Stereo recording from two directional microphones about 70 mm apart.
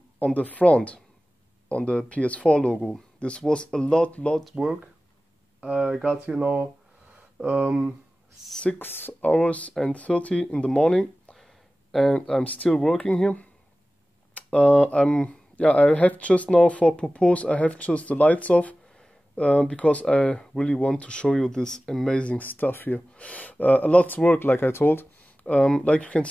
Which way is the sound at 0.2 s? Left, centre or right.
Centre.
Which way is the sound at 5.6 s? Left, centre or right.
Centre.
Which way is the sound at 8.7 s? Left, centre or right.
Left.